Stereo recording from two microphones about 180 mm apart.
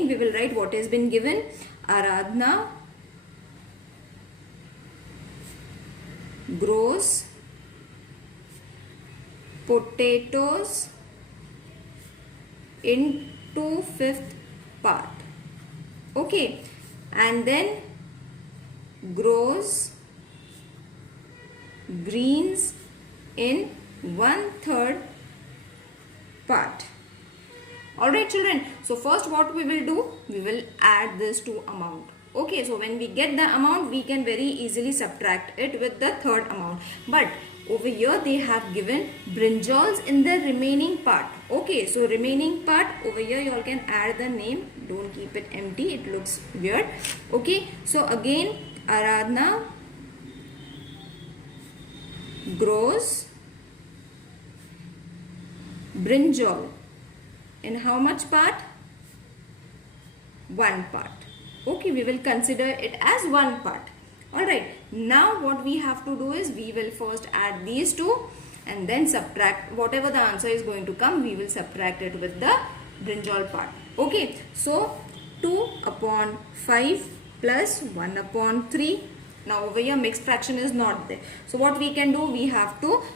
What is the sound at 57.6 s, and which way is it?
A woman's voice, 50° right (ahead or behind).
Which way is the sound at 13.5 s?
45° right (ahead or behind).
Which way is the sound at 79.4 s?
40° right (ahead or behind).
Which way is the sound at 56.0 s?
50° right (ahead or behind).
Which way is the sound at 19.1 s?
40° right (ahead or behind).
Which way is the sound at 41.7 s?
45° right (ahead or behind).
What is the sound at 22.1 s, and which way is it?
A woman's voice, 55° right (ahead or behind).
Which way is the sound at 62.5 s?
45° right (ahead or behind).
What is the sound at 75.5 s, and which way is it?
A woman's voice, 55° right (ahead or behind).